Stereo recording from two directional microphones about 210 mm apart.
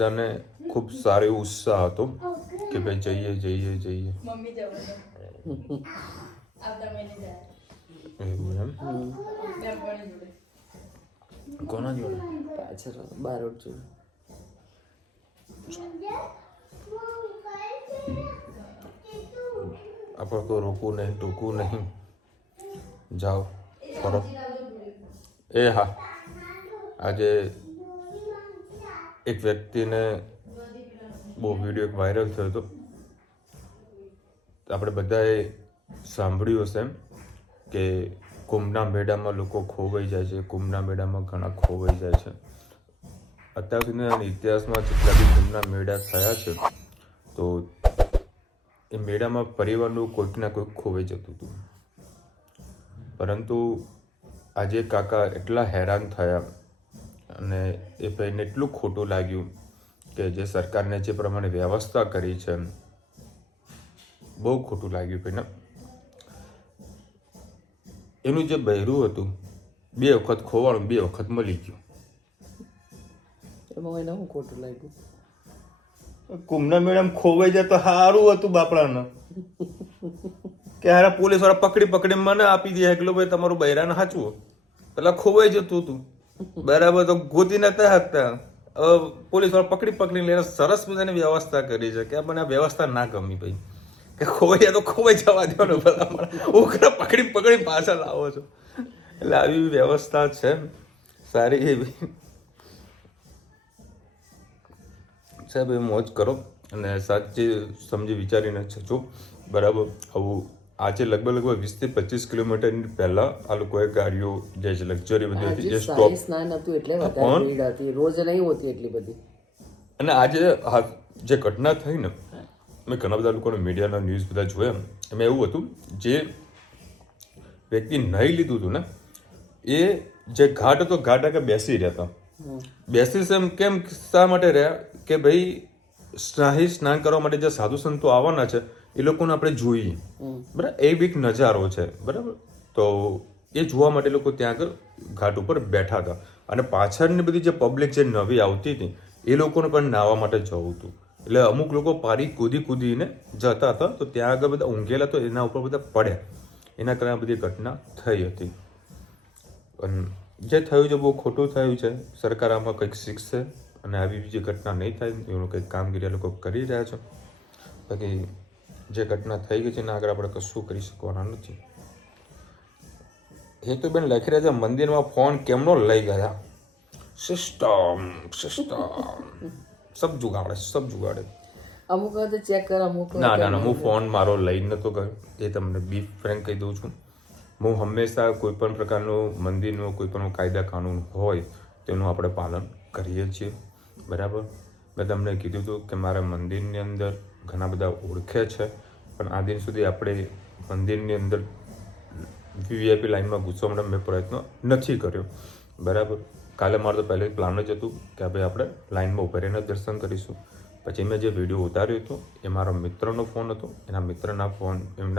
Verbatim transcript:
અને ખૂબ સારો એવો ઉત્સાહ હતો કે ભાઈ જઈએ જઈએ જઈએ મમ્મી જવાનું આવતા મહિને જાય એવું એમ કોના જોડે પાછળ બારોટ જોડે આપણે તો રોકવું નહીં ટૂંકવું નહીં જાઓ ફરો એ હા આજે એક વ્યક્તિને બહુ વિડીયો એક વાયરલ થયો હતો આપણે બધાએ સાંભળ્યું હશે એમ કે કુંભના મેળામાં લોકો ખોવાઈ જાય છે કુંભના મેળામાં ઘણા ખોવાઈ જાય છે અત્યાર સુધીના ઇતિહાસમાં જેટલા બી કુંભના મેળા થયા છે તો એ મેળામાં પરિવારનું કોઈક ના કોઈક ખોવાઈ જતું હતું પરંતુ આજે કાકા એટલા હેરાન થયા અને એ ભાઈને એટલું ખોટું લાગ્યું કે જે સરકારને જે પ્રમાણે વ્યવસ્થા કરી છે બહુ ખોટું લાગ્યું ભાઈને એનું જે બહેરું હતું બે વખત ખોવાણું બે વખત મળી ગયું એમાં એને શું ખોટું લાગ્યું કુંભના મેળામાં ખોવાઈ જાય તો સારું હતું બાપડાને કે હારા પોલીસ વાળા પકડી પકડી મને આપી દે એકલો ભાઈ તમારું બૈરાને સાચવું પેલા ખોવાઈ જતું હતું બરાબર તો ગોતી નતા હતા પોલીસ વાળા પકડી પકડી લઈને સરસ મજાની વ્યવસ્થા કરી છે કે મને આ વ્યવસ્થા ના ગમી ભાઈ કે ખોવાઈ જાય તો ખોવાઈ જવા દેવાનો ભલા ઉખરા પકડી પકડી પાછા લાવો છો એટલે આવી વ્યવસ્થા છે સારી એવી સાહેબ એ મોજ કરો અને સાચી સમજી વિચારીને જજો બરાબર આવું આજે લગભગ લગભગ વીસ થી પચીસ કિલોમીટર પહેલા આ લોકોએ ગાડીઓ જે છે લક્ઝરી બધી હતી જે સ્ટોપ સ્નાન હતું એટલે વધારે ભીડ હતી રોજ નહીં હોતી એટલી બધી અને આજે જે ઘટના થઈ ને મેં ઘણા બધા લોકોને મીડિયાના ન્યૂઝ બધા જોયા એમાં એવું હતું જે વ્યક્તિ નહીં લીધું હતું ને એ જે ઘાટ હતો ઘાટ આગળ બેસી રહ્યા હતા બેસી એમ કેમ શા માટે રહ્યા કે ભાઈ શાહી સ્નાન કરવા માટે જે સાધુ સંતો આવવાના છે એ લોકોને આપણે જોઈએ બરાબર એ બી એક નજારો છે બરાબર તો એ જોવા માટે લોકો ત્યાં આગળ ઘાટ ઉપર બેઠા હતા અને પાછળની બધી જે પબ્લિક જે નવી આવતી હતી એ લોકોને પણ નાહવા માટે જવું હતું એટલે અમુક લોકો પારી કૂદી કૂદીને જતા હતા તો ત્યાં આગળ બધા ઊંઘેલા તો એના ઉપર બધા પડ્યા એના કારણે બધી ઘટના થઈ હતી અને જે થયું છે બહુ ખોટું થયું છે સરકાર આમાં કંઈક શીખશે અને આવી બીજી ઘટના નહીં થાય એનું કંઈક કામગીરી લોકો કરી રહ્યા છે બાકી જે ઘટના થઈ ગઈ છે એના આગળ આપણે કશું કરી શકવાના નથી હેતુબેન લખી રહ્યા છે મંદિરમાં ફોન કેમનો લઈ ગયા સિસ્ટમ સિસ્ટમ સબ જુગાડે સબ જુગાડે અમુક વખતે ચેક કર અમુક ના ના ના હું ફોન મારો લઈ નતો ગયો એ તમને બી ફ્રેન્ક કહી દઉં છું હું હંમેશા કોઈ પણ પ્રકારનું મંદિરનું કોઈ પણ કાયદા કાનૂન હોય તેનું આપણે પાલન કરીએ છીએ બરાબર મેં તમને કીધું હતું કે મારા મંદિરની અંદર ઘણા બધા ઓળખે છે પણ આ દિન સુધી આપણે મંદિરની અંદર વીવીઆઈપી લાઈનમાં ઘૂસવા માટે મેં પ્રયત્ન નથી કર્યો બરાબર કાલે મારું તો પહેલે પ્લાન જ હતું કે ભાઈ આપણે લાઈનમાં ઉભા રહીને દર્શન કરીશું પછી મેં જે વિડીયો ઉતાર્યો હતો એ મારા મિત્રનો ફોન હતો એના મિત્રના ફોન એમના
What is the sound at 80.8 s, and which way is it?
A man's voice, centre (ahead or behind).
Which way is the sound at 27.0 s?
5° left (ahead or behind).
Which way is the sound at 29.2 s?
Centre (ahead or behind).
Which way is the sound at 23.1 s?
Centre (ahead or behind).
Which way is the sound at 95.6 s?
Centre (ahead or behind).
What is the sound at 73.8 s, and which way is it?
Speech, 20° right (ahead or behind).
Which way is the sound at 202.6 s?
Centre (ahead or behind).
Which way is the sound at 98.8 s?
5° left (ahead or behind).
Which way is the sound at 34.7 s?
Centre (ahead or behind).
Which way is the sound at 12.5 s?
25° right (ahead or behind).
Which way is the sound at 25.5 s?
10° left (ahead or behind).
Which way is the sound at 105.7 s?
5° left (ahead or behind).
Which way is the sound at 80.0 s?
15° right (ahead or behind).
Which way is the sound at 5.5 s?
25° right (ahead or behind).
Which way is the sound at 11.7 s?
Centre (ahead or behind).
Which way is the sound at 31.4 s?
Centre (ahead or behind).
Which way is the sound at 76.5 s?
5° right (ahead or behind).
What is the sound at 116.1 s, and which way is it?
Speech, 20° right (ahead or behind).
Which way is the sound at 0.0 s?
Centre (ahead or behind).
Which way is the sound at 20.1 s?
Centre (ahead or behind).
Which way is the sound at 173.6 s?
5° left (ahead or behind).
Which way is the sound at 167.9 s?
5° left (ahead or behind).